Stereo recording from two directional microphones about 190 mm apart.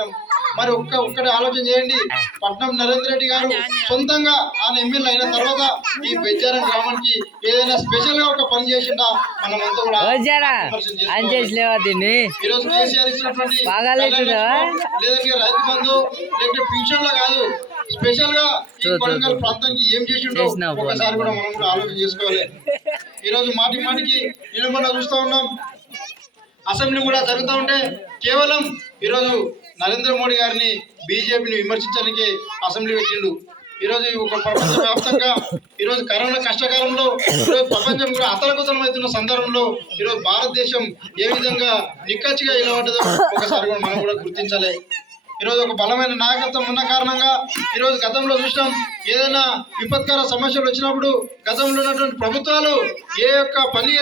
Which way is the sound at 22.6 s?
15° right (ahead or behind).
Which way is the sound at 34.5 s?
20° right (ahead or behind).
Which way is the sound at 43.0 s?
15° right (ahead or behind).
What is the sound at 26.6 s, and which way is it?
Speech, centre (ahead or behind).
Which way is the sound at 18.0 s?
5° left (ahead or behind).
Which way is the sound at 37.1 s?
15° right (ahead or behind).